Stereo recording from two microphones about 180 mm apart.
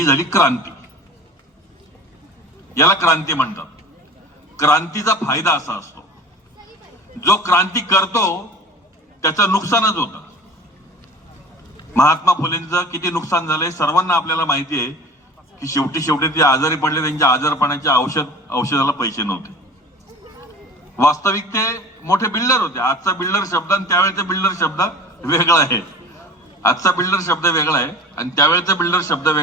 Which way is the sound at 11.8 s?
15° left (ahead or behind).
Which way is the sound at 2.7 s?
15° left (ahead or behind).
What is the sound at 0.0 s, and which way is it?
A man's voice, 15° left (ahead or behind).